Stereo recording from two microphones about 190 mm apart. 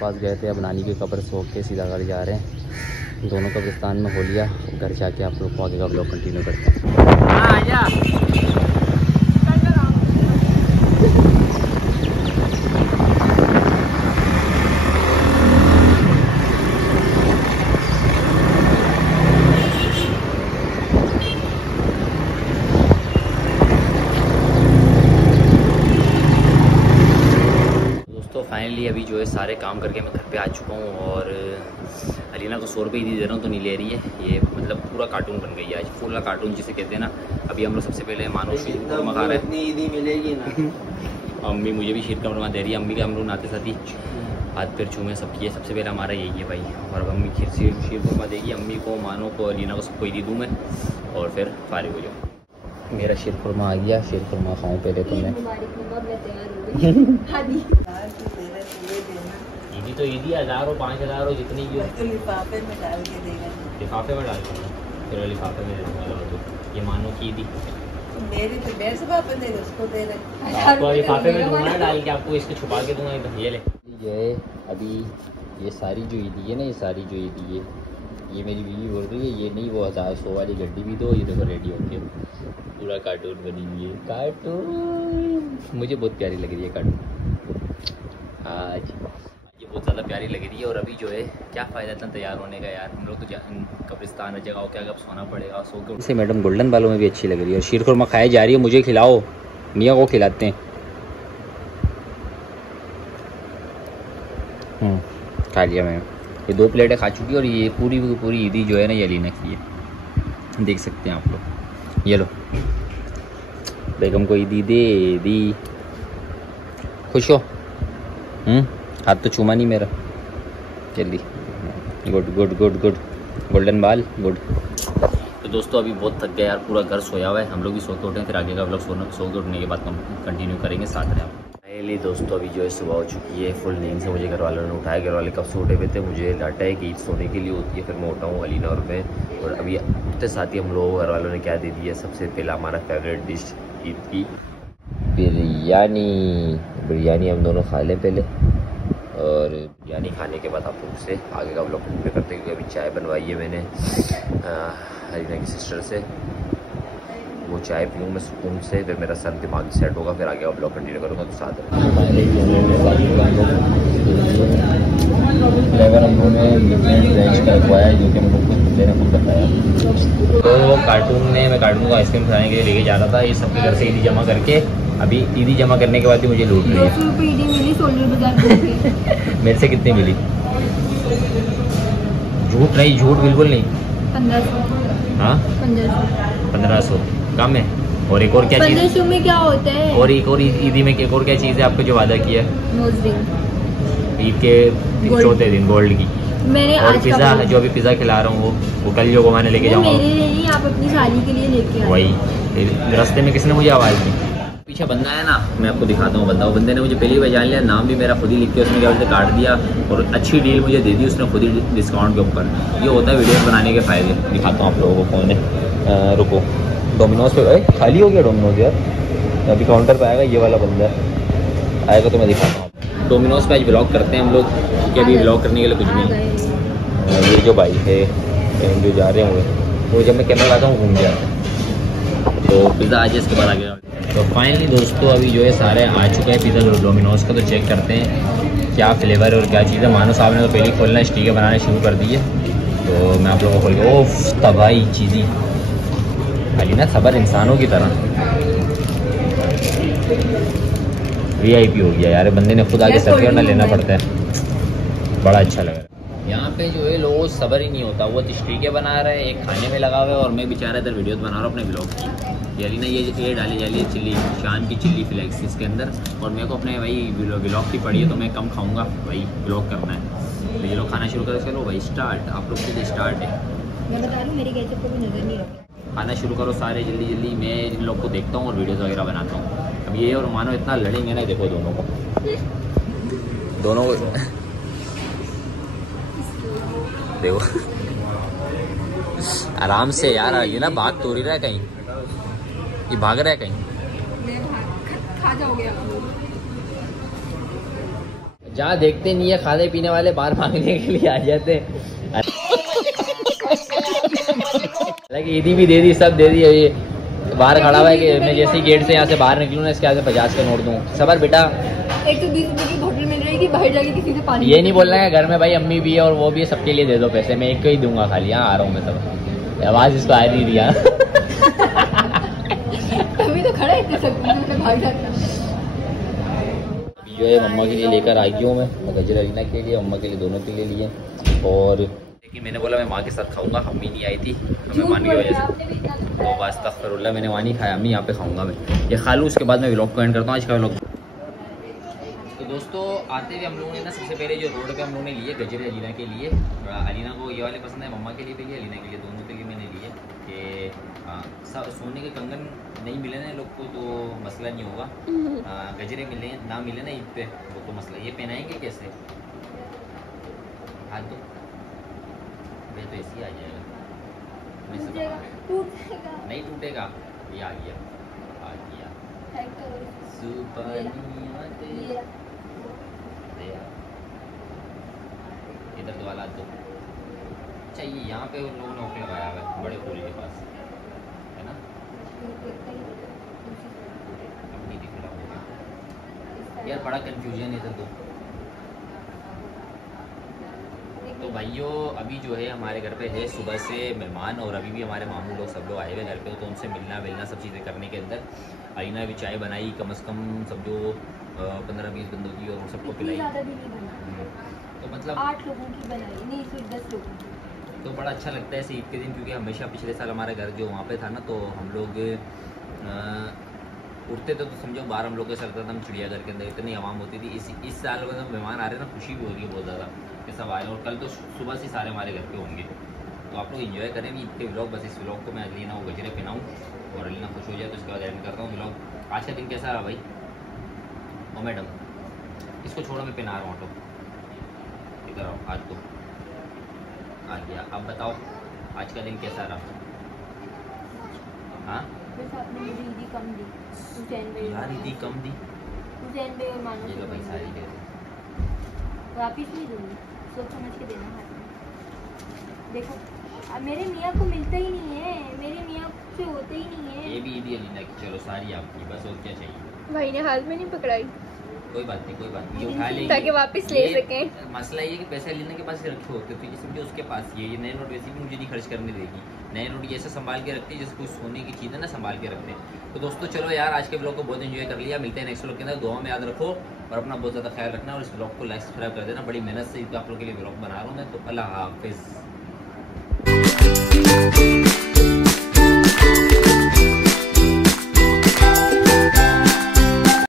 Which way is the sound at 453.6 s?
Centre (ahead or behind).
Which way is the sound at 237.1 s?
Centre (ahead or behind).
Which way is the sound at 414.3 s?
5° right (ahead or behind).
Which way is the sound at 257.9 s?
10° left (ahead or behind).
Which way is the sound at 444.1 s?
Centre (ahead or behind).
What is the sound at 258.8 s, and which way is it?
Speech, 30° left (ahead or behind).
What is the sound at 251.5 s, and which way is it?
Speech, 5° right (ahead or behind).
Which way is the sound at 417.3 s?
Centre (ahead or behind).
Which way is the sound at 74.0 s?
25° left (ahead or behind).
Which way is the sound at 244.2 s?
Centre (ahead or behind).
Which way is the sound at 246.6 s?
Centre (ahead or behind).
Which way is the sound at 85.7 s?
5° right (ahead or behind).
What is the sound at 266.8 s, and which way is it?
Speech, centre (ahead or behind).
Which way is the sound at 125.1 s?
Centre (ahead or behind).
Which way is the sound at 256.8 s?
15° left (ahead or behind).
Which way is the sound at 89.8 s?
5° left (ahead or behind).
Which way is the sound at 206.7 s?
5° left (ahead or behind).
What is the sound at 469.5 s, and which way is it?
Speech, centre (ahead or behind).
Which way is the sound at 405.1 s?
5° left (ahead or behind).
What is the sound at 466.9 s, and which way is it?
Speech, centre (ahead or behind).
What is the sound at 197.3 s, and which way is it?
A woman's voice, 10° left (ahead or behind).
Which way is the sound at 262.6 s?
Centre (ahead or behind).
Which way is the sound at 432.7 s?
Centre (ahead or behind).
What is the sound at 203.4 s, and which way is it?
A woman's voice, 10° left (ahead or behind).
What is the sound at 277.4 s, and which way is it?
Speech, centre (ahead or behind).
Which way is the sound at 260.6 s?
Centre (ahead or behind).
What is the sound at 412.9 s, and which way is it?
Speech, centre (ahead or behind).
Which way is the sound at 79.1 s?
25° left (ahead or behind).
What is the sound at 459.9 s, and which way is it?
A woman's voice, 55° right (ahead or behind).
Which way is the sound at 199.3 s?
10° left (ahead or behind).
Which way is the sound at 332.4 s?
5° left (ahead or behind).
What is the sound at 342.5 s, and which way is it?
Speech, centre (ahead or behind).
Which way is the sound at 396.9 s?
Centre (ahead or behind).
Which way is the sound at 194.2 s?
10° left (ahead or behind).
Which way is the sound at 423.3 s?
Centre (ahead or behind).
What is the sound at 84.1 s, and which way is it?
Speech, 25° right (ahead or behind).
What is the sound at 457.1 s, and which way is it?
Speech, centre (ahead or behind).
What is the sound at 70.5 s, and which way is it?
Speech, centre (ahead or behind).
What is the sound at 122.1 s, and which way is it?
Speech, 15° left (ahead or behind).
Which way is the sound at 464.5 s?
5° right (ahead or behind).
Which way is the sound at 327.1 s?
25° left (ahead or behind).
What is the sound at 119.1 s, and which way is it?
Speech, 30° left (ahead or behind).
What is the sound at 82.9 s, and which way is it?
Speech, centre (ahead or behind).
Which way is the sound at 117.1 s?
Centre (ahead or behind).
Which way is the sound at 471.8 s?
Centre (ahead or behind).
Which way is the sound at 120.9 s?
Centre (ahead or behind).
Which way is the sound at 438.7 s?
Centre (ahead or behind).